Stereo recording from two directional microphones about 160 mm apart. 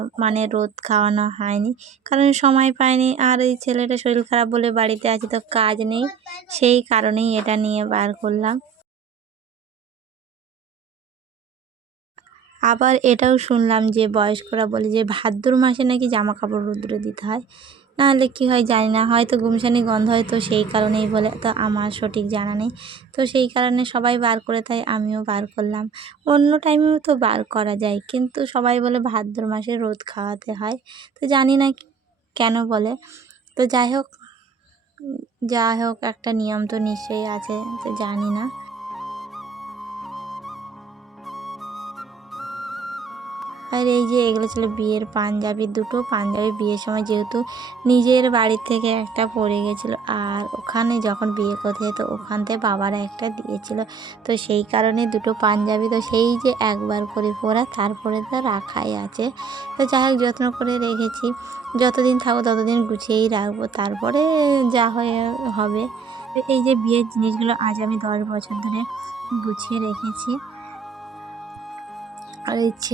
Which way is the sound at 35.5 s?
25° right (ahead or behind).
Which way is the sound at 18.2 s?
35° right (ahead or behind).